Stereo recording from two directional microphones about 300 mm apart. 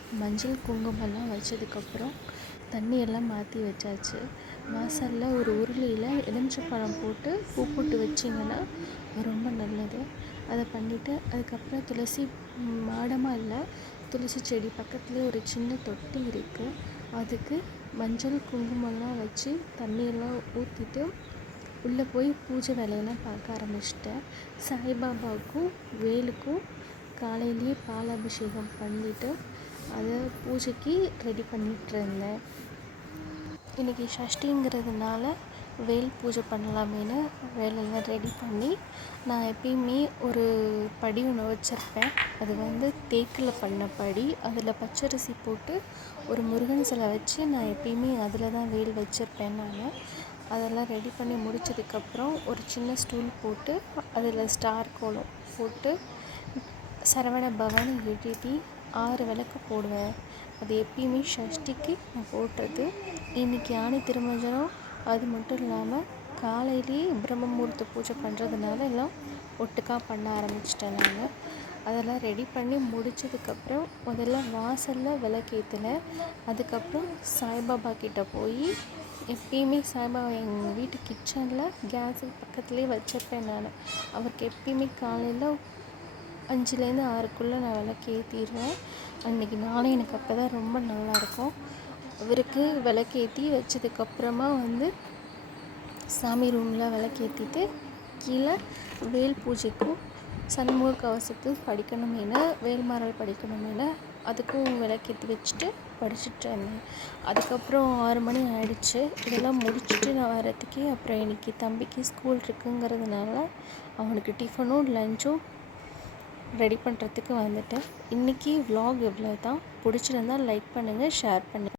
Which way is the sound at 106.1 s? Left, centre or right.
Centre.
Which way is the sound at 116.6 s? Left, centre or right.
Centre.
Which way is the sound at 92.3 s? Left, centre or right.
Centre.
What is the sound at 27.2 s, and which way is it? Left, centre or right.
Speech, centre.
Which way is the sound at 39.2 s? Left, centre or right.
Centre.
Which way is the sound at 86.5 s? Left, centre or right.
Centre.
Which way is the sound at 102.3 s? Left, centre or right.
Centre.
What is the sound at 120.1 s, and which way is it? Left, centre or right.
Speech, centre.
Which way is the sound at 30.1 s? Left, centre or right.
Centre.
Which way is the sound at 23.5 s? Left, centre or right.
Centre.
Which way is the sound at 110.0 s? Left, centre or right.
Centre.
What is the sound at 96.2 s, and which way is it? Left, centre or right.
Speech, centre.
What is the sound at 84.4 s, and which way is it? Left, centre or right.
Speech, centre.